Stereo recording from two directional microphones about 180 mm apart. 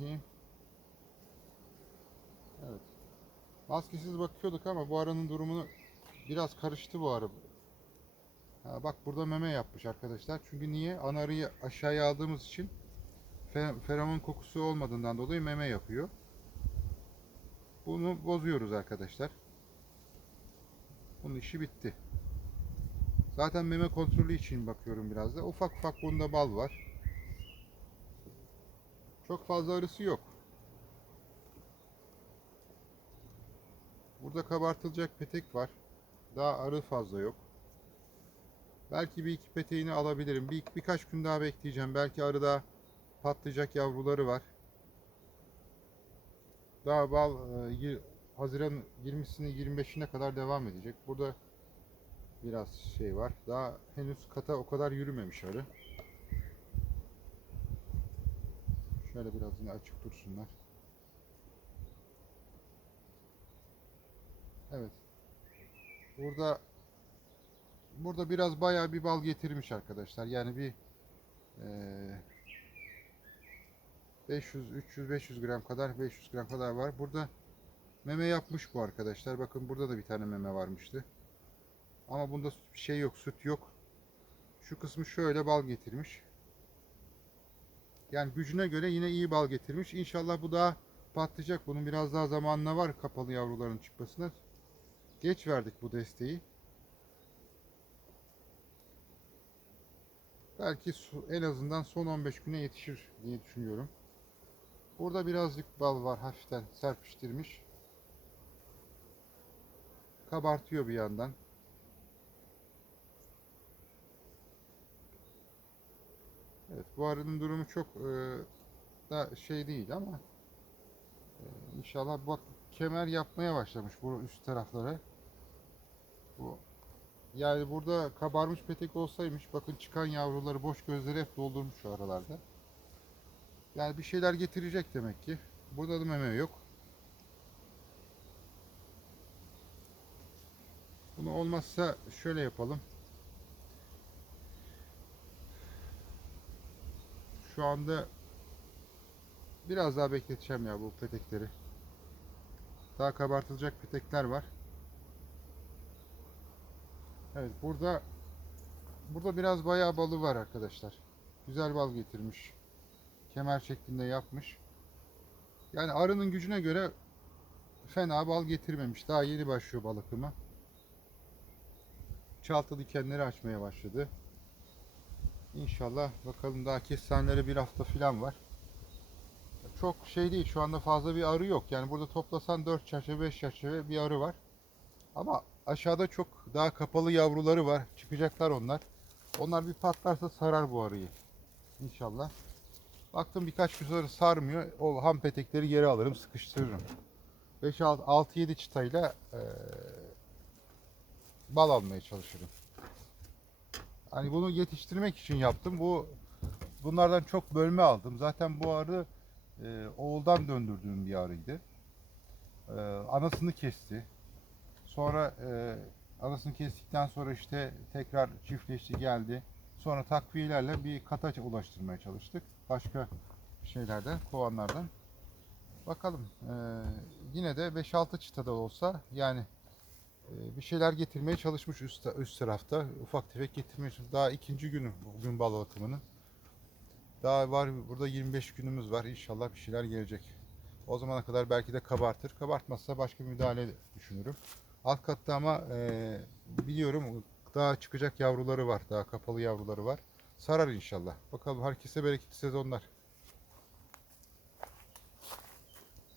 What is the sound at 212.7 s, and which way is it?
Speech, 10° right (ahead or behind).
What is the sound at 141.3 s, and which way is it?
Speech, 5° right (ahead or behind).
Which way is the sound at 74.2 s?
Centre (ahead or behind).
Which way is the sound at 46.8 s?
Centre (ahead or behind).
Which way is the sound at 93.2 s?
Centre (ahead or behind).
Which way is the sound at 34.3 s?
Centre (ahead or behind).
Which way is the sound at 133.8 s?
Centre (ahead or behind).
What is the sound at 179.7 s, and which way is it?
Speech, centre (ahead or behind).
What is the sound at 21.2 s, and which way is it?
Speech, 5° left (ahead or behind).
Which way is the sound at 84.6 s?
5° left (ahead or behind).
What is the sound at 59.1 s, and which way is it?
A man's voice, centre (ahead or behind).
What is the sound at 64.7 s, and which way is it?
A man's voice, centre (ahead or behind).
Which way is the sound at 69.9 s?
Centre (ahead or behind).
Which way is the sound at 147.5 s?
5° right (ahead or behind).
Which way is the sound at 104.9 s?
Centre (ahead or behind).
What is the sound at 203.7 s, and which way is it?
Speech, 10° right (ahead or behind).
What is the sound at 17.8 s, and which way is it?
Speech, 5° left (ahead or behind).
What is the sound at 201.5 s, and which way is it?
Speech, centre (ahead or behind).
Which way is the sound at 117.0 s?
5° right (ahead or behind).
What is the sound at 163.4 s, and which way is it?
Speech, 5° left (ahead or behind).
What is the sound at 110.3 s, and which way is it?
Speech, centre (ahead or behind).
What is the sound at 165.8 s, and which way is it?
Speech, centre (ahead or behind).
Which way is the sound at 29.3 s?
Centre (ahead or behind).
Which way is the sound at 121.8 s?
Centre (ahead or behind).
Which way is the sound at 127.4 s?
Centre (ahead or behind).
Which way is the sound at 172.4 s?
5° right (ahead or behind).